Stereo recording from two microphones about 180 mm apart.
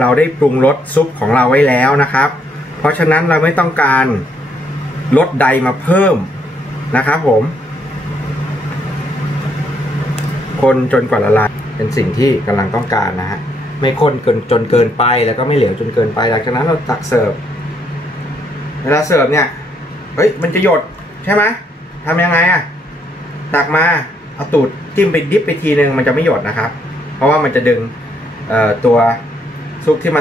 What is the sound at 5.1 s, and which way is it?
Speech, 10° left (ahead or behind).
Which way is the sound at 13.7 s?
30° left (ahead or behind).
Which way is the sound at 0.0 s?
10° left (ahead or behind).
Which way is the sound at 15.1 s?
35° left (ahead or behind).